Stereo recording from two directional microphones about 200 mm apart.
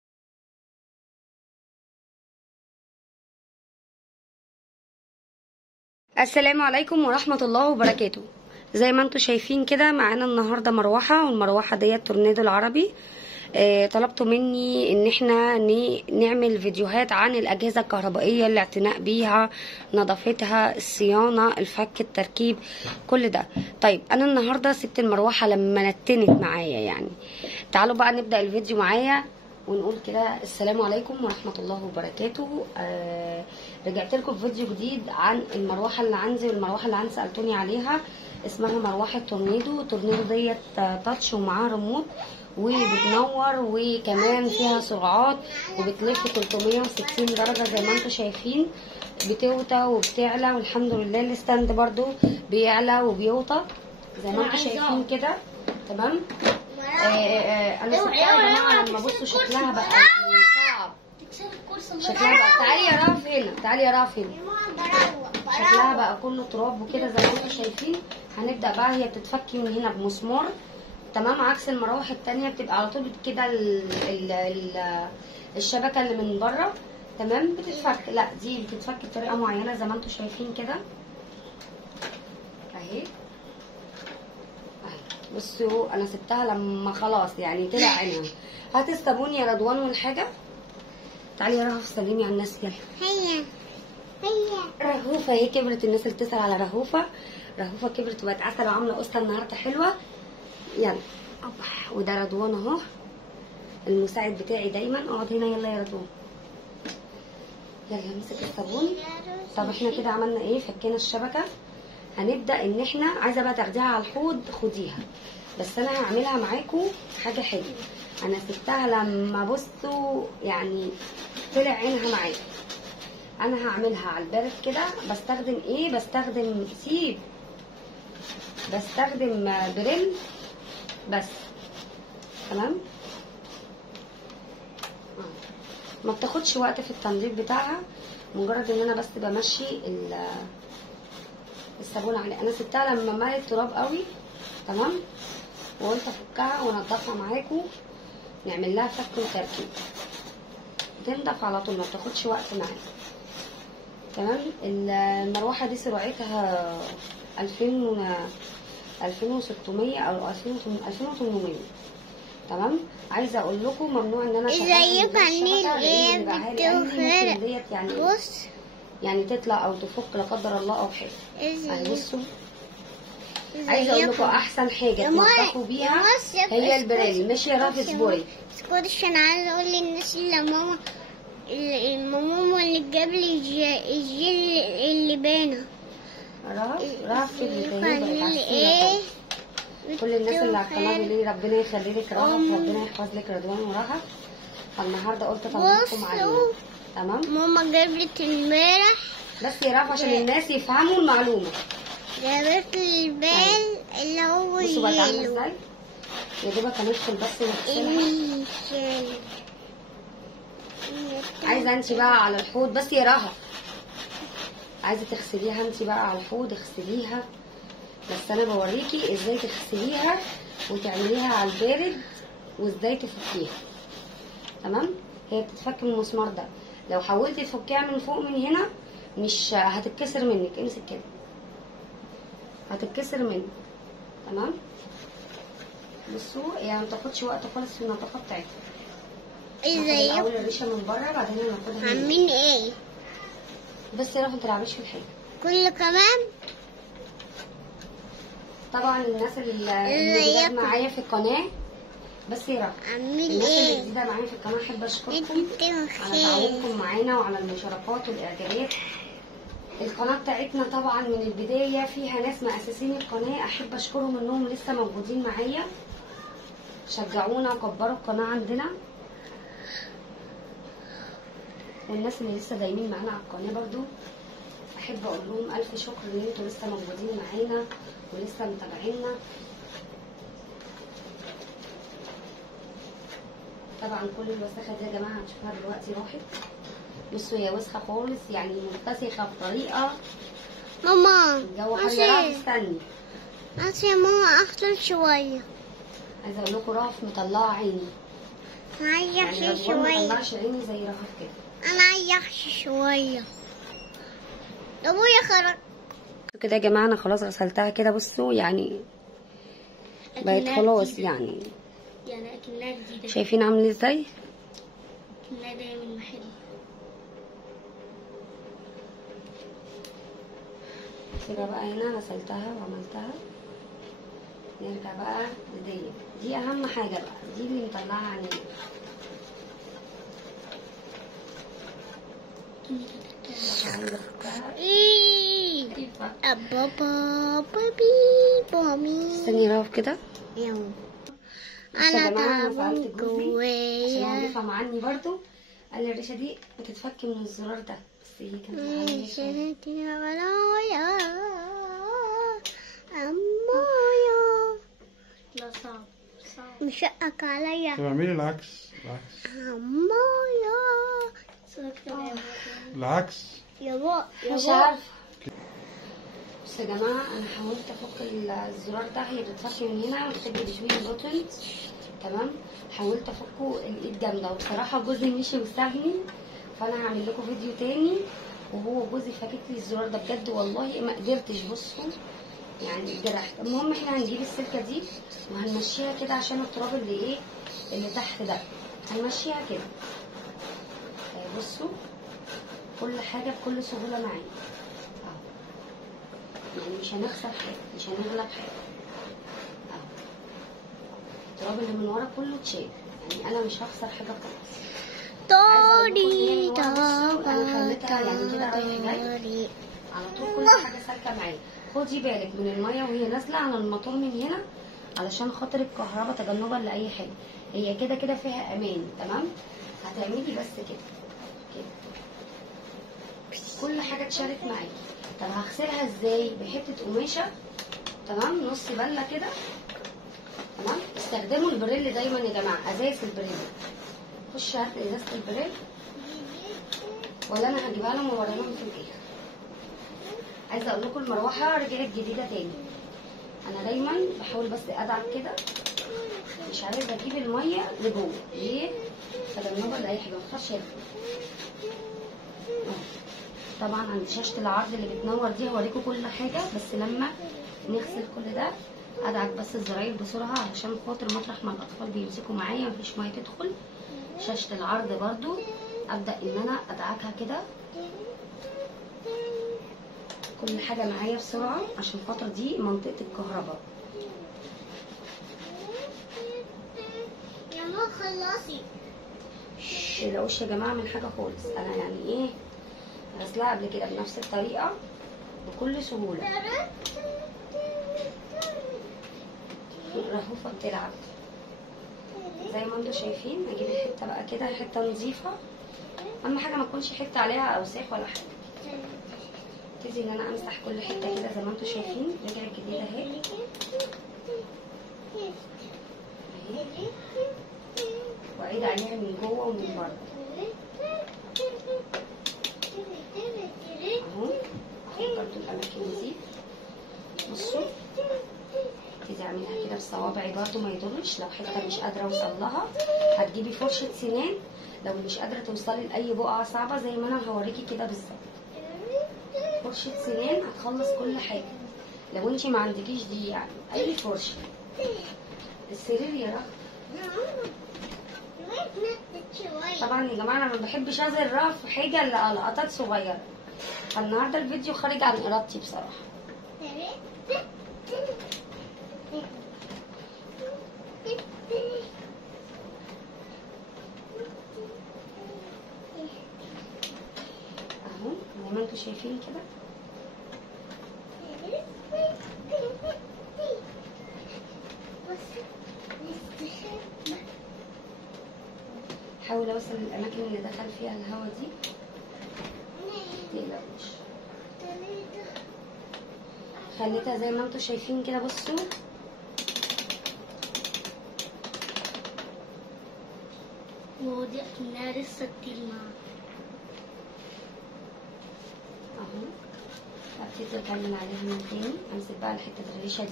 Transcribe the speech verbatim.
السلام عليكم ورحمة الله وبركاته. زي ما انتم شايفين كده معانا النهاردة مروحة، والمروحة ديت تورنيدو العربي. اه طلبتوا مني ان احنا نعمل فيديوهات عن الاجهزة الكهربائية، الاعتناء بيها، نظافتها، الصيانة، الفك، التركيب، كل ده. طيب انا النهاردة سبت المروحة لما نتنت معايا يعني. تعالوا بقى نبدأ الفيديو معايا ونقول كده السلام عليكم ورحمة الله وبركاته. آه رجعت لكم فيديو جديد عن المروحة اللي عندي، والمروحة اللي عندي سألتوني عليها، اسمها مروحة تورنيدو. تورنيدو ديت تاتش ومعاها ريموت وبتنور، وكمان فيها سرعات، وبتلف ثلاثمية وستين درجة زي ما انتم شايفين. بتوطى وبتعلى، والحمد لله الستاند برضو بيعلى وبيوطى زي ما انتم شايفين كده. تمام. آه آه انا سبتها يا جماعه لما بصوا شكلها بقى صعب، شكلها بقى. تعالي يا راف هنا، تعالي يا راف هنا. شكلها بقى كله تراب وكده زي ما انتم شايفين. هنبدا بقى، هي بتتفكي من هنا بمسمار، تمام، عكس المراوح التانية بتبقى على طول كده الشبكه اللي من بره، تمام، بتتفك. لا دي بتتفك بطريقه معينه زي ما انتم شايفين كده اهي. بصوا انا سبتها لما خلاص يعني طلع عينها. هات الصابون يا رضوان والحاجه. تعالي يا رهوف سلمي على الناس يلا. هيا هيا رهوفه اهي كبرت. الناس اللي بتسال على رهوفه، رهوفه كبرت وبقت عسل وعامله قصه النهارده حلوه. يلا وده رضوان اهو المساعد بتاعي دايما. اقعد هنا يلا يا رضوان. يلا امسك الصابون. طب احنا كده عملنا ايه؟ فكينا الشبكه. هنبدا ان احنا عايزه بقى تاخديها على الحوض خديها، بس انا هعملها معاكم حاجه حلوه. انا سبتها لما بصوا يعني طلع عينها معايا. انا هعملها على البارد كده. بستخدم ايه؟ بستخدم سيب بستخدم بريل بس، تمام. ما بتاخدش وقت في التنظيف بتاعها، مجرد ان انا بس بمشي الصابون عليه. انا سبتها لما ملت تراب قوي، تمام، وقلت افكها وانضفها معاكم، نعمل لها فك وتركيب. بتنضف على طول، ما بتاخدش وقت معايا، تمام. المروحه دي سرعتها ألفين وستمية او ألفين وتمنمية. تمام. عايزه اقول لكم ممنوع ان انا ازيكم عاملين ايه بتوفر ديت يعني بص يعني تطلع او تفك لا قدر الله او حاجه. يعني بصوا عايزه اقول لكم احسن حاجه تنضفوا بيها هي البرالي. ماشي يا رافض اصبري اسكتي. انا عايزه اقول للناس اللي ماما الماما اللي جاب لي الجل اللي بانا رافض اللي ايه كل الناس اللي على القناه بيقولوا لي ربنا يخلي لك رهف ربنا يحفظ لك رضوان ورهف. فالنهارده قلت اطمنكم عليها. تمام. ماما جابت امبارح بس يا رهف عشان الناس يفهموا المعلومه. جابت لي البال اللي هو بصوا بقى عامله ازاي. يا دوبك هندخل بس نغسلها. عايزه انت بقى على الحوض بس يا رهف عايزه تغسليها انت بقى على الحوض اغسليها. بس انا بوريكي ازاي تغسليها وتعمليها على البارد وازاي تفكيها. تمام. هي بتتفك من المسمار ده. لو حاولتي تفكيها من فوق من هنا مش هتتكسر منك. امسك كده هتتكسر منك. تمام. بصوا يعني ما تاخدش وقت خالص في النظافه بتاعتها. ازاي اول الريشه من بره بعدين ناخدها. عاملين ايه بس يا رب ما تلعبيش في الحاجه كل كمان. طبعا الناس اللي جت معايا في القناه بس يا رب الناس اللي جديده معايا في القناه احب اشكركم على تعاونكم معانا وعلى المشاركات والاعجابات. القناه بتاعتنا طبعا من البدايه فيها ناس مؤسسين القناه احب اشكرهم انهم لسه موجودين معايا. شجعونا وكبروا القناه عندنا. والناس اللي لسه دايمين معانا على القناه برضو احب اقول لهم الف شكر ان انتوا لسه موجودين معانا ولسه متابعينا. طبعا كل الوسخه دي يا جماعه هتشوفوها دلوقتي راحت. بصوا هي وسخه خالص يعني منتسخه بطريقه. ماما الجو حر يا رهف استني بس يا ماما اخطر شويه. عايزه اقول لكم رهف مطلعه عيني. عايزه احشي شويه. ما تطلعش عيني زي رهف كده. انا عايزه احشي شويه. ابويا خرج كده يا جماعه. انا خلاص غسلتها كده. بصوا يعني بقت خلاص يعني يعني اكنها جديده. شايفين عامل ازاي؟ اكنها جايه من المحل. كده بقى هنا غسلتها وعملتها. نرجع بقى لدي دي اهم حاجه بقى، دي اللي مطلعها علينا. بابا بابي مامي استني راف كده. انا تعبان جوايا عشان بيفهم عني برضو. قال لي الريشه دي بتتفك من الزرار ده، بس هي كانت معايا امايا. لا صعب صعب مشقك عليا. اعملي العكس العكس. امايا العكس يا بابا مش عارفه. بس يا جماعه انا حاولت افك الزرار ده، هي بتتفك من هنا محتاجه تشويه بطن. تمام، حاولت افكه الايد جامده، وبصراحه جوزي مشي وسابني، فانا هعمل لكم فيديو تاني وهو جوزي فكك لي الزرار ده بجد والله ما قدرتش. بصوا يعني اتجرحت. المهم احنا هنجيب السلكه دي وهنمشيها كده عشان التراب اللي ايه اللي تحت ده، هنمشيها كده. بصوا كل حاجه بكل سهوله معايا اهو، يعني مش هنخسر حاجه، مش هنغلب حاجه اهو. التراب اللي من ورا كله اتشال، يعني انا مش هخسر حاجه خالص. طاري طاري انا خليتها يعني كده رايح جاي على طول، كل حاجه سالكه معايا. خدي بالك من الميه وهي نازله على الموتور من هنا علشان خاطر الكهرباء تجنبا لاي حاجه. هي كده كده فيها امان. تمام، هتعملي بس كده كده كل حاجه اتشالت معاكي. طب هغسلها ازاي؟ بحته قماشه تمام نص بله كده. تمام، استخدموا البريل دايما يا جماعه، ازايز البريل. خش هات ازازه البريل ولا انا هجيبها لهم واوريها لهم في الاخر. عايزه اقول لكم المروحه رجعت جديده تاني. انا دايما بحاول بس ادعك كده، مش عايزه اجيب الميه لجوه. ليه؟ تجنبا لاي حاجه ما تخش. طبعا عند شاشه العرض اللي بتنور دي هوريكم كل حاجه، بس لما نغسل كل ده ادعك بس الزراير بسرعه علشان خاطر مطرح ما الاطفال بيمسكوا معايا مفيش ميه تدخل. شاشه العرض برضو ابدا ان انا ادعكها كده كل حاجه معايا بسرعه عشان خاطر دي منطقه الكهرباء. يا ماما خلصي. متقلقوش يا جماعه من حاجه خالص، انا يعني ايه غسلها قبل كده بنفس الطريقه بكل سهوله. الرهوفه بتلعب زي ما انتم شايفين. اجيب الحته بقى كده حته نظيفه، اهم حاجه ما تكونش حته عليها اوساخ ولا حاجه. ابتدي ان انا امسح كل حته كده زي ما انتم شايفين. رجعت جديده اهي اهي، واعيد عليها من جوه ومن بره اهو. اهو برضو الاماكن نظيف. بصوا ابتدي اعملها كده بصوابعي برضو ما يضرش. لو حته مش قادره اوصل لها هتجيبي فرشه سنان، لو مش قادره توصلي لاي بقعه صعبه زي ما انا هوريكي كده بالظبط. فرشه سنان هتخلص كل حاجه. لو انتي ما عندكيش دي يعني اي فرشه. السرير يا رغد طبعا يا جماعه انا ما بحبش ازرع في حاجه الا لقطات صغيره، فالنهارده الفيديو خارج عن ارادتي بصراحه. اهو زي ما انتم شايفين كده. حاول اوصل للاماكن اللي دخل فيها الهواء دي متقلقوش. خليتها زي ما انتم شايفين كده. بصوا ودي اكنها لسه كتير معاها اهو. ابتدي اكمل عليها من تاني. امسك بقى الحته الريشه دي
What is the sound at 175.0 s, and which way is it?
A woman's voice, 40° right (ahead or behind).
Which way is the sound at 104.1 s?
20° left (ahead or behind).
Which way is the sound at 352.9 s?
45° right (ahead or behind).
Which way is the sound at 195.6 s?
45° right (ahead or behind).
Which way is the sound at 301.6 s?
50° right (ahead or behind).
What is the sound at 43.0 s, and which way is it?
A child's voice, 15° left (ahead or behind).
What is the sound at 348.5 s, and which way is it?
Child singing, 55° right (ahead or behind).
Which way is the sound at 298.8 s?
50° right (ahead or behind).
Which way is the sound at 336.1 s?
50° right (ahead or behind).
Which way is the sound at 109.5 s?
20° left (ahead or behind).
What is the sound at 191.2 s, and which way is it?
A woman's voice, 20° left (ahead or behind).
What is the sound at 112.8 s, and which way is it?
A woman's voice, 20° left (ahead or behind).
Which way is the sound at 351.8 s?
45° right (ahead or behind).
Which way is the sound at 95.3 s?
20° left (ahead or behind).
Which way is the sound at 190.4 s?
45° right (ahead or behind).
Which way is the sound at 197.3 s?
50° right (ahead or behind).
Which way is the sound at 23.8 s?
Centre (ahead or behind).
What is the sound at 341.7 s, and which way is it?
Child singing, 50° right (ahead or behind).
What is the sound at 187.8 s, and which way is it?
A woman's voice, 45° right (ahead or behind).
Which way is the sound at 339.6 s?
Centre (ahead or behind).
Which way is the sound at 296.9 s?
20° left (ahead or behind).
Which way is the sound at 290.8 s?
50° right (ahead or behind).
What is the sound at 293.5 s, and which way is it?
A child's voice, 50° right (ahead or behind).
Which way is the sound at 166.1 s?
45° right (ahead or behind).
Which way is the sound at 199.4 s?
20° left (ahead or behind).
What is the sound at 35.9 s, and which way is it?
A woman's voice, 20° left (ahead or behind).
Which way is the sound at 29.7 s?
15° left (ahead or behind).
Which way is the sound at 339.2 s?
20° left (ahead or behind).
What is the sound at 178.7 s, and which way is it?
A woman's voice, 45° right (ahead or behind).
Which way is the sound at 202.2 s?
50° right (ahead or behind).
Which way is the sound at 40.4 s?
15° left (ahead or behind).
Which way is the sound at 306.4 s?
Centre (ahead or behind).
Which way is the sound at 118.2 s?
20° left (ahead or behind).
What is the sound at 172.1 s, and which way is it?
A woman's voice, 30° left (ahead or behind).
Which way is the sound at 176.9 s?
25° left (ahead or behind).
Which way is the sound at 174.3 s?
20° left (ahead or behind).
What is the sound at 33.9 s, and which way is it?
A child's voice, 20° left (ahead or behind).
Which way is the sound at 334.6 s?
45° right (ahead or behind).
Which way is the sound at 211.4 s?
20° left (ahead or behind).